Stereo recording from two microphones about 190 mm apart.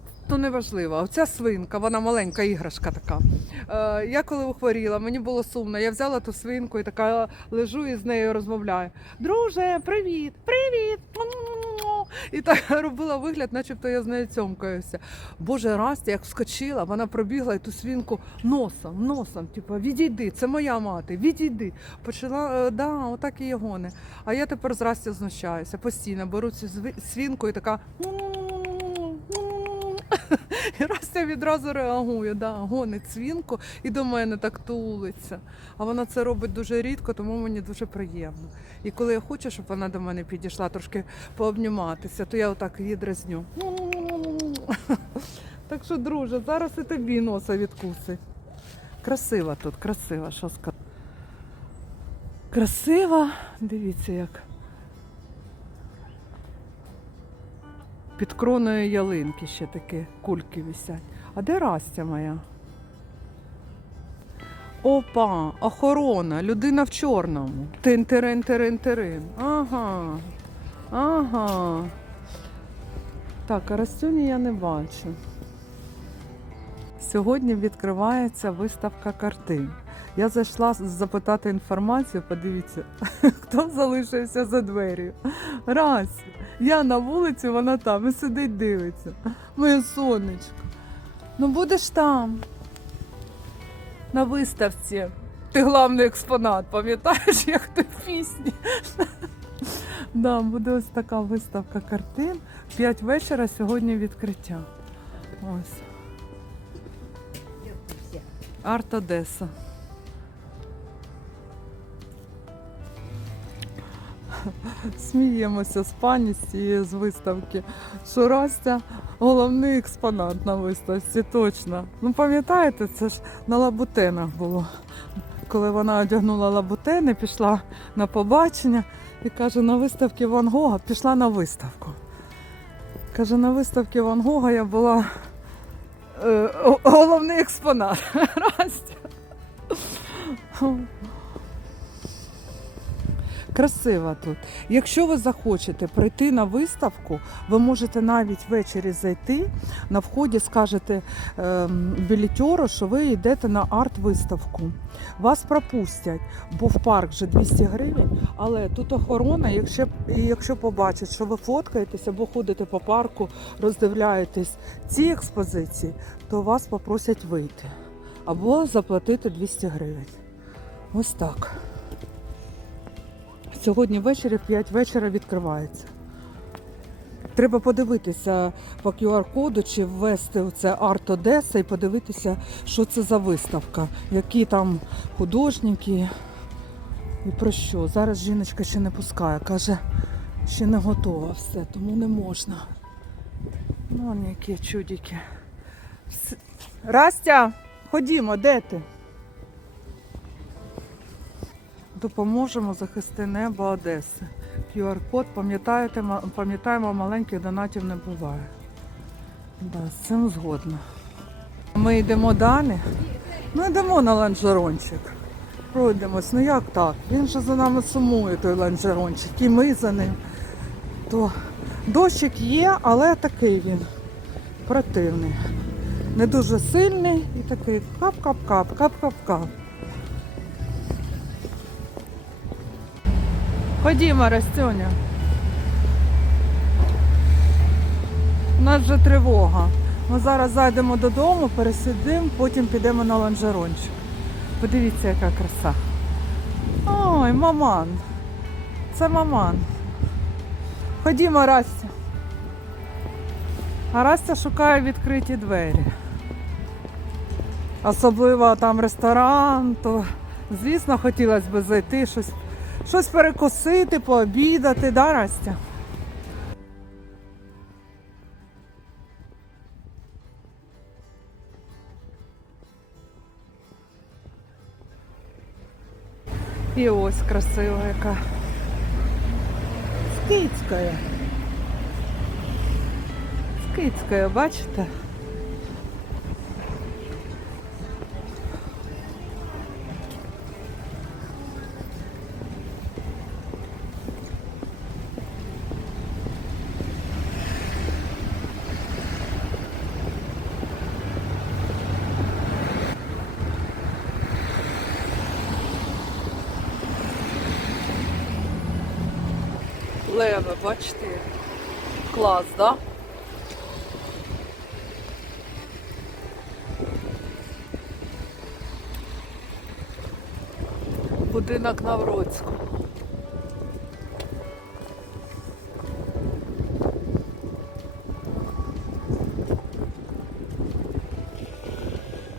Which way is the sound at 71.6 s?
5° right (ahead or behind).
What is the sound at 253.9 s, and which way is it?
Speech, 10° right (ahead or behind).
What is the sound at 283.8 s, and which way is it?
Speech, 5° right (ahead or behind).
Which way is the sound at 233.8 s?
5° right (ahead or behind).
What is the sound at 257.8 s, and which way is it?
Speech, 15° right (ahead or behind).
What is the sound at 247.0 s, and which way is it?
Speech, 10° right (ahead or behind).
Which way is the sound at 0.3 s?
10° right (ahead or behind).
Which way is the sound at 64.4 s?
Centre (ahead or behind).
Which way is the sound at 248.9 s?
15° right (ahead or behind).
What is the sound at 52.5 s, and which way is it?
Speech, 10° right (ahead or behind).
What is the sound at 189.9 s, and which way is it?
Speech, 20° right (ahead or behind).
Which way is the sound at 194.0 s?
10° right (ahead or behind).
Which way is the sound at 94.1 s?
10° right (ahead or behind).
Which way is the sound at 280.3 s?
20° right (ahead or behind).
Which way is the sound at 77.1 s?
10° right (ahead or behind).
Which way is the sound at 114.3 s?
15° right (ahead or behind).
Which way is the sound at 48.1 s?
20° left (ahead or behind).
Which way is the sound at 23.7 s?
Centre (ahead or behind).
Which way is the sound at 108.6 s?
Centre (ahead or behind).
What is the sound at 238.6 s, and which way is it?
Speech, 5° right (ahead or behind).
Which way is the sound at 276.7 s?
5° right (ahead or behind).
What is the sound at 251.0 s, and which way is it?
Speech, 15° right (ahead or behind).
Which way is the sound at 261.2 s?
10° right (ahead or behind).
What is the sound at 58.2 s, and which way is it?
Speech, 5° right (ahead or behind).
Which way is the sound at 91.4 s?
20° right (ahead or behind).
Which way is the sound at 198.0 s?
15° right (ahead or behind).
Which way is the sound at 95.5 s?
10° right (ahead or behind).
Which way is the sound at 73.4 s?
10° right (ahead or behind).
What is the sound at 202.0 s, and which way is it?
Speech, 5° right (ahead or behind).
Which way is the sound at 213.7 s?
15° right (ahead or behind).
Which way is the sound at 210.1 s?
10° right (ahead or behind).